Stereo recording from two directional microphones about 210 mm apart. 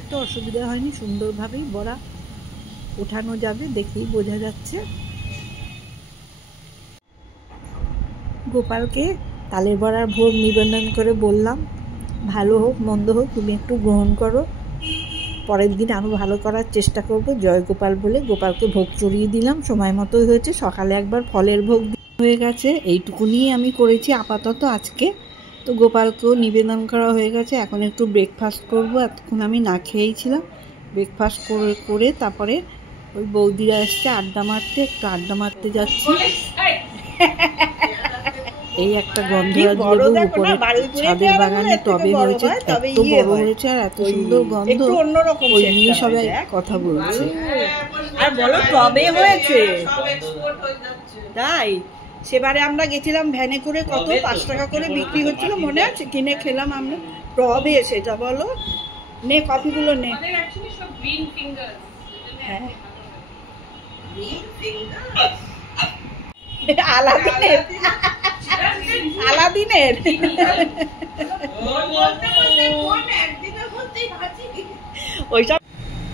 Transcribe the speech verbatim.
তো অসুবিধা হয়নি, সুন্দরভাবেই বড়া ওঠানো যাবে, দেখেই বোঝা যাচ্ছে। গোপালকে তালের বড়ার ভোগ নিবেদন করে বললাম, ভালো হোক মন্দ হোক তুমি একটু গ্রহণ করো, পরের দিন আরও ভালো করার চেষ্টা করব। জয় গোপাল বলে গোপালকে ভোগ চড়িয়ে দিলাম, সময় মতোই হয়েছে। সকালে একবার ফলের ভোগ হয়ে গেছে, এইটুকুনিই আমি করেছি আপাতত আজকে। তো গোপালকেও নিবেদন করা হয়ে গেছে, এখন একটু ব্রেকফাস্ট করব। এতক্ষণ আমি না খেয়েই ছিলাম, ব্রেকফাস্ট করে করে তারপরে ওই বৌদিরা এসছে আড্ডা মারতে, একটু আড্ডা মারতে যাচ্ছি। এই একটা গন্ধরাজ লেবু উপরে ছাদের বাগানে টবে হয়েছে, এত বড় হয়েছে আর এত সুন্দর গন্ধ, ওই নিয়ে সবাই কথা বলছে। আর বলো টবে হয়েছে তাই? সেবারে আমরা গেছিলাম ভ্যানে করে, কত পাঁচ টাকা করে বিক্রি হচ্ছিল মনে আছে, কিনে খেলাম আমরা। টবে সেটা বলো, নে কফিগুলো নে। হ্যাঁ আলাদিনের আলাদিনের ওইসব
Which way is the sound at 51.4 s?
10° right (ahead or behind).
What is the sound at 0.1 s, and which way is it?
Speech, 15° right (ahead or behind).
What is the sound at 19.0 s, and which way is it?
A woman's voice, 15° right (ahead or behind).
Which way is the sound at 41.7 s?
25° right (ahead or behind).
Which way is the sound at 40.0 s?
10° right (ahead or behind).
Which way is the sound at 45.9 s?
25° right (ahead or behind).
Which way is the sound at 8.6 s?
15° right (ahead or behind).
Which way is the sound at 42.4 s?
10° right (ahead or behind).